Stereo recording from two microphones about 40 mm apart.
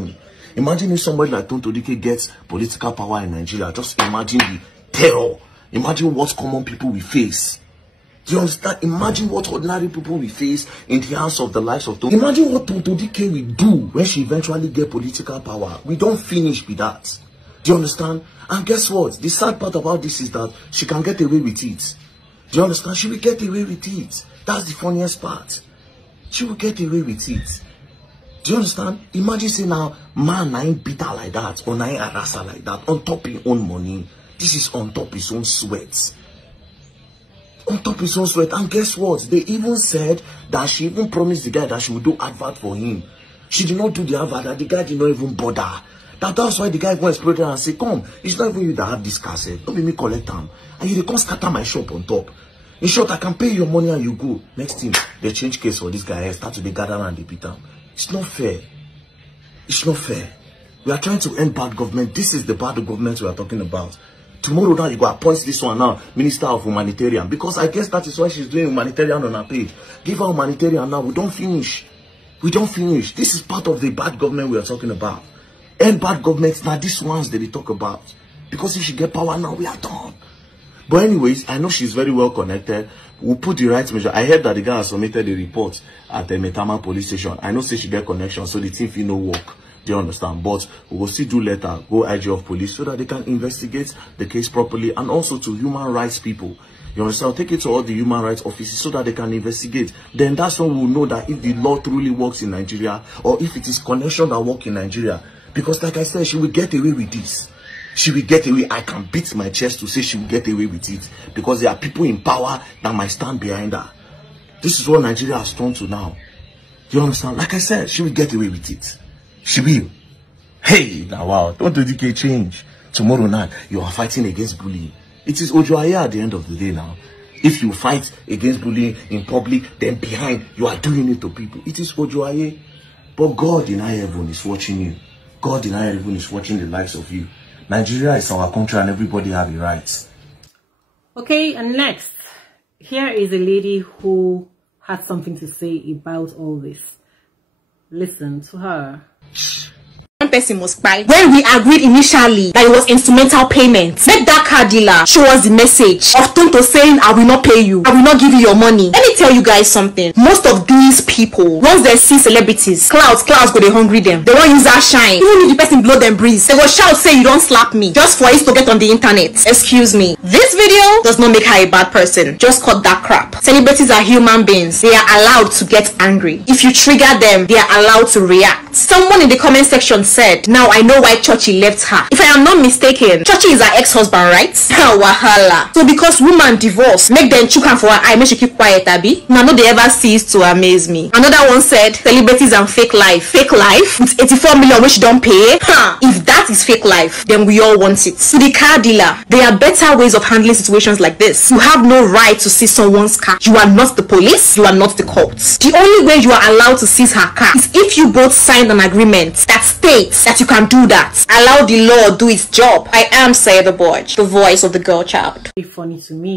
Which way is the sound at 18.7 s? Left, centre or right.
Centre.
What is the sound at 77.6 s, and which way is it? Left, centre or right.
A man's voice, right.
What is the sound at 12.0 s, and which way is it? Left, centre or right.
Speech, centre.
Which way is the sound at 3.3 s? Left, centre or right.
Centre.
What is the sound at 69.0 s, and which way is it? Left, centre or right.
A man's voice, right.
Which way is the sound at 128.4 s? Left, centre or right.
Right.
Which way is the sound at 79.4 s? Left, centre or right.
Centre.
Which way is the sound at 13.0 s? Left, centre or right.
Centre.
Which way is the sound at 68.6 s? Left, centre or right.
Right.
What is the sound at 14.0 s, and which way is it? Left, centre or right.
A man's voice, left.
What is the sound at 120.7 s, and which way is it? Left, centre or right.
A man's voice, right.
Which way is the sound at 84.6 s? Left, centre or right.
Right.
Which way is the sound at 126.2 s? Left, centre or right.
Right.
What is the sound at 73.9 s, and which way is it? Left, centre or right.
A man's voice, right.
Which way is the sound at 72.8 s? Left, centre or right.
Centre.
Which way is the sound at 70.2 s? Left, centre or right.
Right.